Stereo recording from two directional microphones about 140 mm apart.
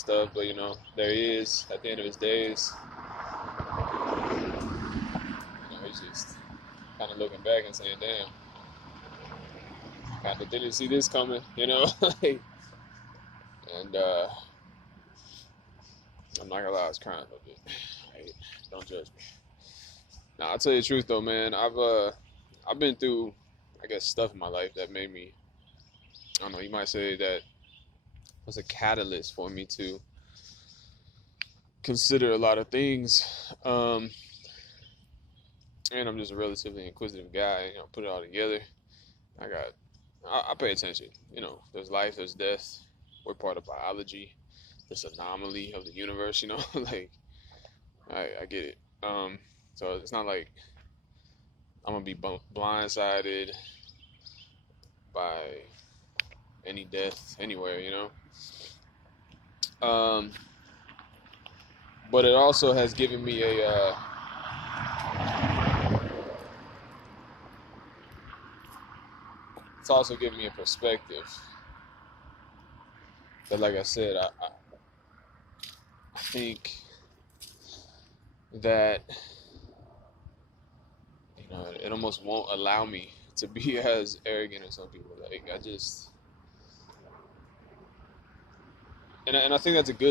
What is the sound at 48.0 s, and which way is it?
Speech, 90° left.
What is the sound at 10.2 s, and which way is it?
Speech, 30° left (ahead or behind).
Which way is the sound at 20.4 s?
80° left.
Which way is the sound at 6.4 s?
35° left (ahead or behind).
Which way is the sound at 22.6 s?
90° left.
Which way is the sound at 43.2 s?
70° left (ahead or behind).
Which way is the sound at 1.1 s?
10° left (ahead or behind).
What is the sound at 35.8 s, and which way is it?
Speech, 85° left.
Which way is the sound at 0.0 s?
75° left (ahead or behind).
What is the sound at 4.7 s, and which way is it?
Vehicle, 25° left (ahead or behind).